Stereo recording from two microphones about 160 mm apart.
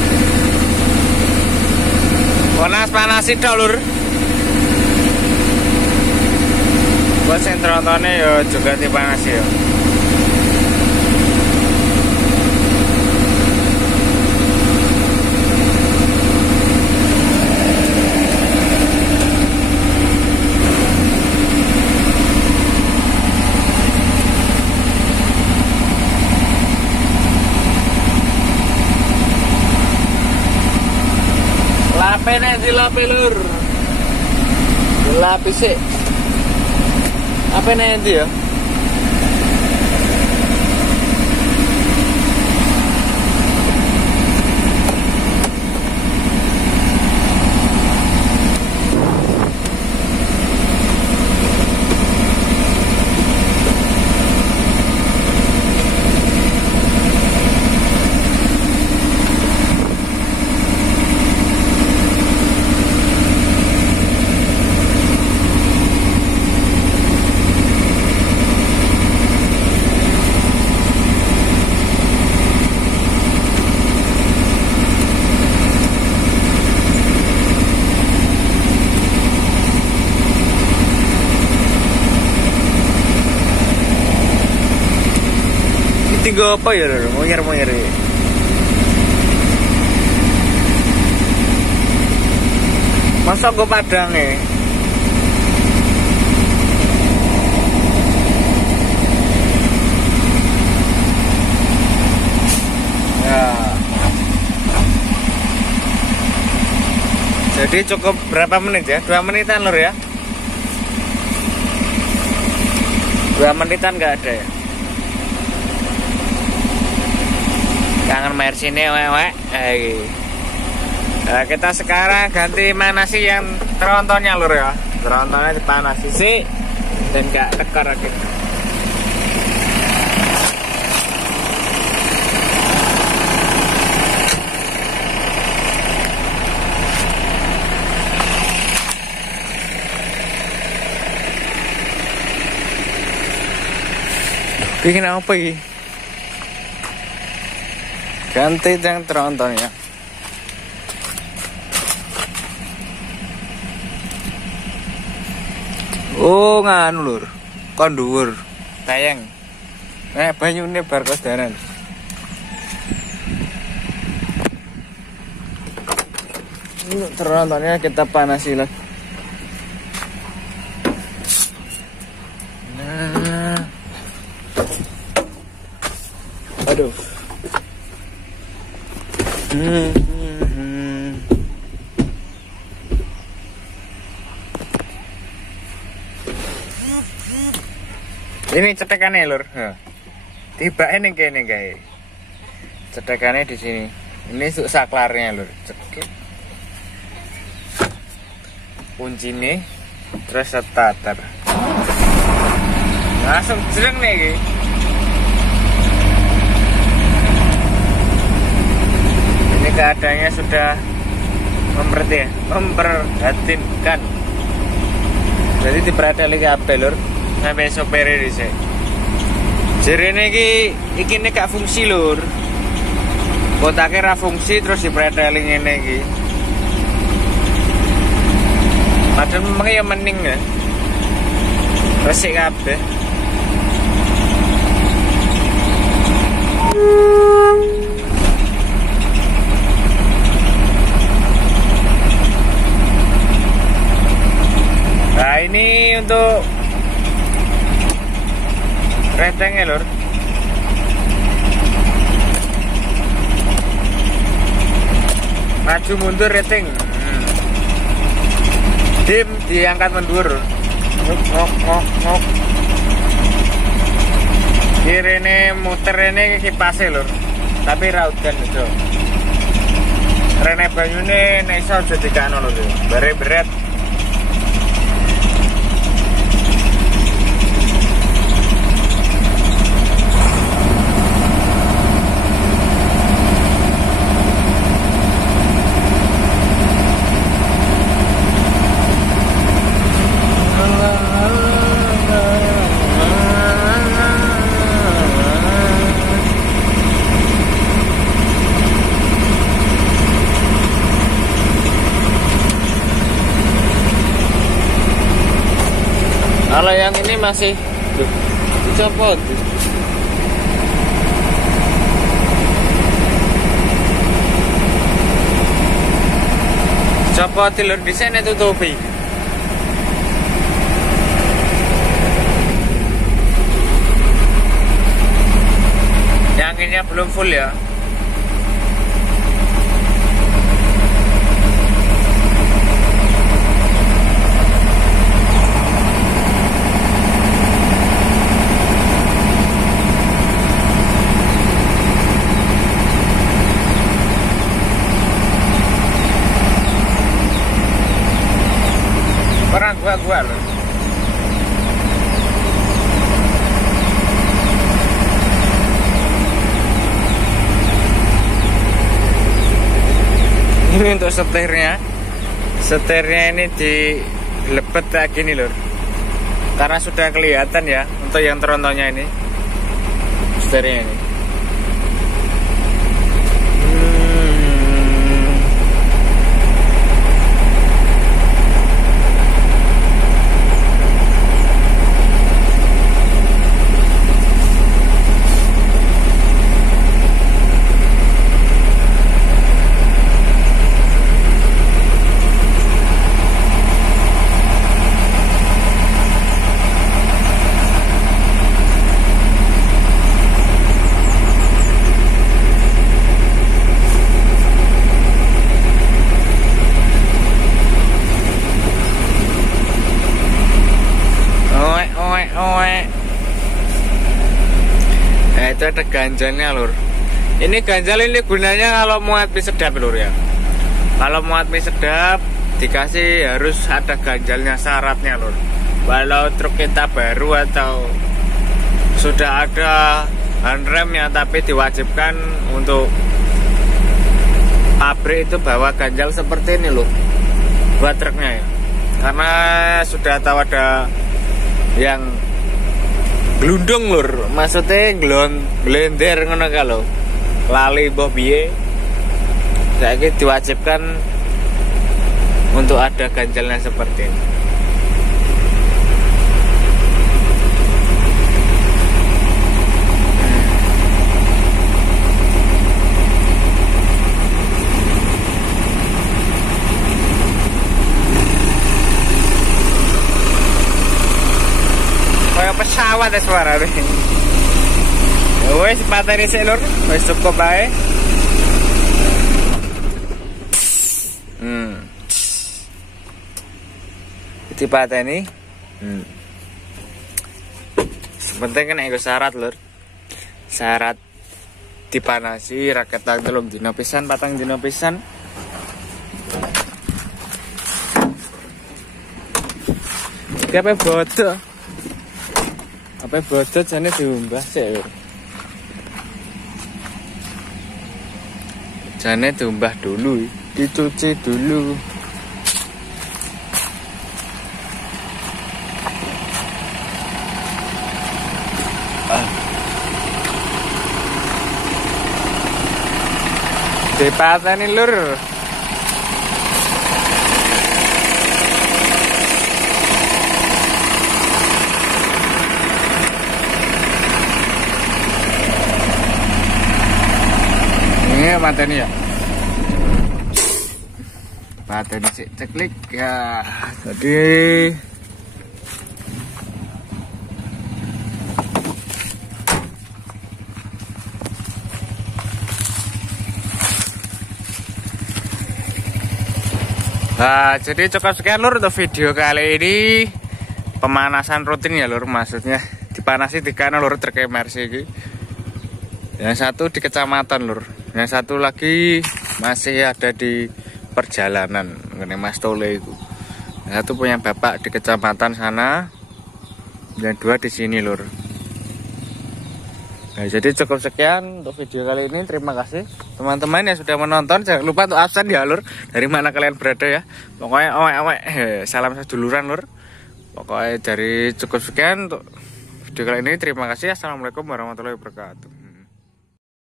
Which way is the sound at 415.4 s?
5° right (ahead or behind).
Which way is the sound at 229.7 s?
Centre (ahead or behind).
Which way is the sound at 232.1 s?
Centre (ahead or behind).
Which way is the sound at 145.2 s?
20° right (ahead or behind).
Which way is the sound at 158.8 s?
10° left (ahead or behind).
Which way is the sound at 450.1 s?
15° right (ahead or behind).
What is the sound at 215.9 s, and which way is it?
Speech, 25° right (ahead or behind).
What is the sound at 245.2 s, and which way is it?
Vehicle, 20° left (ahead or behind).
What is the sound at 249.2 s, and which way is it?
Speech, 10° left (ahead or behind).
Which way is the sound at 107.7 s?
Centre (ahead or behind).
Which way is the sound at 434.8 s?
5° right (ahead or behind).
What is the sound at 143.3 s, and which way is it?
Vehicle, 90° right.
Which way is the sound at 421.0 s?
10° right (ahead or behind).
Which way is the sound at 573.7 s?
Centre (ahead or behind).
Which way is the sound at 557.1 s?
Centre (ahead or behind).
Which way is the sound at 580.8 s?
25° right (ahead or behind).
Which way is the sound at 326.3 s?
Centre (ahead or behind).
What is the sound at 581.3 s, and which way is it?
Speech, 35° right (ahead or behind).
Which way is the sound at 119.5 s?
5° right (ahead or behind).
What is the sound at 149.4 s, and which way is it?
Speech, 10° right (ahead or behind).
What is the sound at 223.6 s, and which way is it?
Speech, 5° right (ahead or behind).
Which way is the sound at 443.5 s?
5° left (ahead or behind).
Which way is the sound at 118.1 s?
Centre (ahead or behind).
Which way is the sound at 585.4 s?
10° right (ahead or behind).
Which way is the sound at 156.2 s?
25° right (ahead or behind).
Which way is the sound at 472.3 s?
5° right (ahead or behind).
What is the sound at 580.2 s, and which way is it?
Speech, 10° right (ahead or behind).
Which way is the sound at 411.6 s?
5° right (ahead or behind).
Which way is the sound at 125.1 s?
30° left (ahead or behind).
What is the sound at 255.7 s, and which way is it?
Speech, 10° left (ahead or behind).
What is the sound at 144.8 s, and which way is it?
Speech, 15° right (ahead or behind).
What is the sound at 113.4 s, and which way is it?
Speech, 10° right (ahead or behind).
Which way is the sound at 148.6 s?
20° right (ahead or behind).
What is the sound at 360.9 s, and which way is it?
Speech, centre (ahead or behind).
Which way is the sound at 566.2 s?
Centre (ahead or behind).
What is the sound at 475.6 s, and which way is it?
Speech, 5° right (ahead or behind).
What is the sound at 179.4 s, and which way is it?
Speech, 25° right (ahead or behind).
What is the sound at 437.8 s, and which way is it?
Speech, 15° right (ahead or behind).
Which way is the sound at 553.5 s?
10° right (ahead or behind).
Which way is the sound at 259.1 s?
15° left (ahead or behind).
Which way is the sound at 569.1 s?
15° left (ahead or behind).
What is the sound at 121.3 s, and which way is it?
Speech, 5° left (ahead or behind).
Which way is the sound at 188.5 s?
15° left (ahead or behind).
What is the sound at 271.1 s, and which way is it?
Speech, 10° left (ahead or behind).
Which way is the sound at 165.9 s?
20° left (ahead or behind).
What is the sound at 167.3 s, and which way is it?
Speech, 30° left (ahead or behind).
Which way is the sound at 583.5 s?
10° right (ahead or behind).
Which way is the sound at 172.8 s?
20° left (ahead or behind).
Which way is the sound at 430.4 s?
Centre (ahead or behind).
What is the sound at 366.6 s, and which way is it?
Speech, 20° right (ahead or behind).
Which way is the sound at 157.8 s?
15° right (ahead or behind).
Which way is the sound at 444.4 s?
15° right (ahead or behind).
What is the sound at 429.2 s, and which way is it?
Speech, 5° right (ahead or behind).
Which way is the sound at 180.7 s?
5° right (ahead or behind).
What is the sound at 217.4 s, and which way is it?
Speech, centre (ahead or behind).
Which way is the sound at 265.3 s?
10° left (ahead or behind).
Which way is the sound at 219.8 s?
5° right (ahead or behind).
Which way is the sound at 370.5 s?
30° right (ahead or behind).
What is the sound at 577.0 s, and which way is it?
Speech, 20° right (ahead or behind).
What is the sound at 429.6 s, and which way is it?
Vehicle, 5° right (ahead or behind).